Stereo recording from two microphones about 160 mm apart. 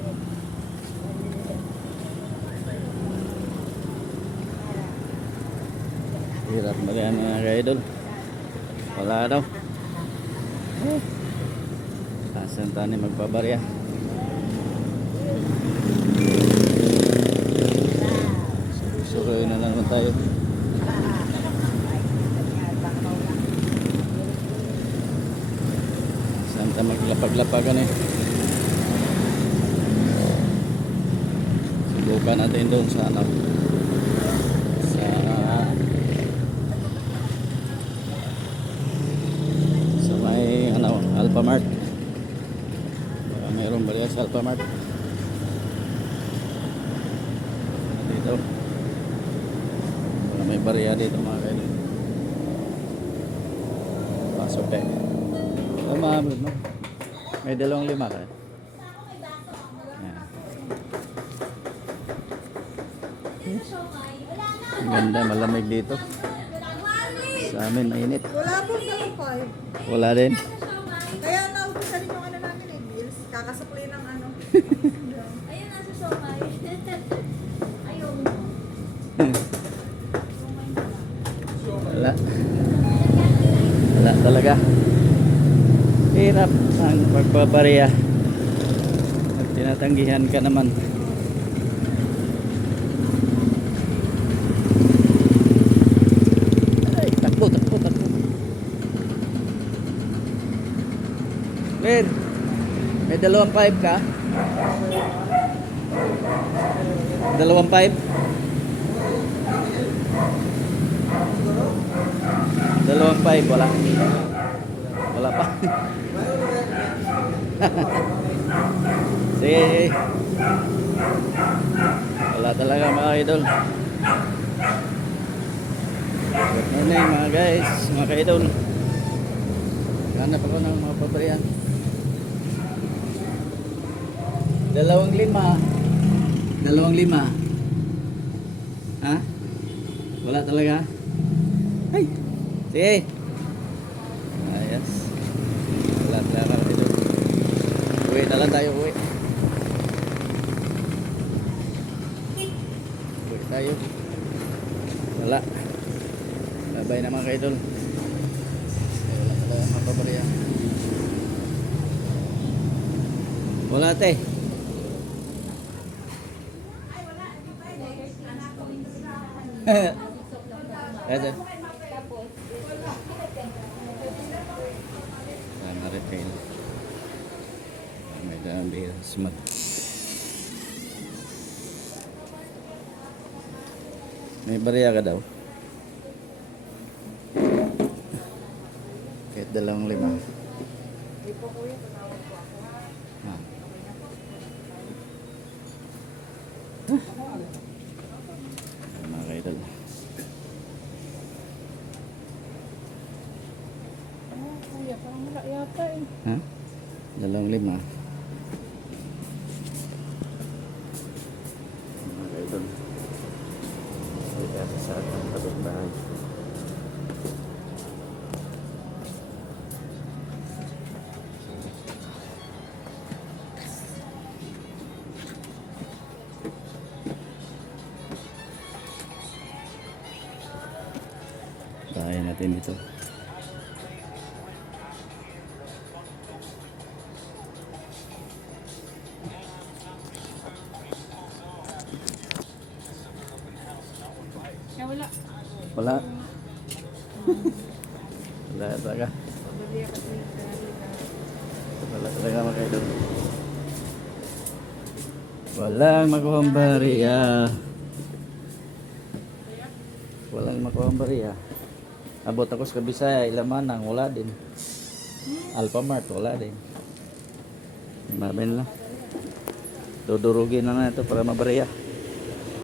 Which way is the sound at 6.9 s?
45° right (ahead or behind).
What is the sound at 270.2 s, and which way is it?
Speech, centre (ahead or behind).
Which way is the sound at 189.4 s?
60° right (ahead or behind).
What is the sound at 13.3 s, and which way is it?
Speech, 45° right (ahead or behind).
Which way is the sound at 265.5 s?
35° right (ahead or behind).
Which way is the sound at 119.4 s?
55° right (ahead or behind).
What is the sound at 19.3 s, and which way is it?
Vehicle, 30° right (ahead or behind).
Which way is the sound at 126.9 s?
60° right (ahead or behind).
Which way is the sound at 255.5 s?
15° right (ahead or behind).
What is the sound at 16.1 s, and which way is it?
Vehicle, centre (ahead or behind).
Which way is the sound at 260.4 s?
20° right (ahead or behind).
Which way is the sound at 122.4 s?
50° right (ahead or behind).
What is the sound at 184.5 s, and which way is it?
Speech, 90° right.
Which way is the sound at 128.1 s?
45° right (ahead or behind).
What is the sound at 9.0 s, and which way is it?
Speech, 35° right (ahead or behind).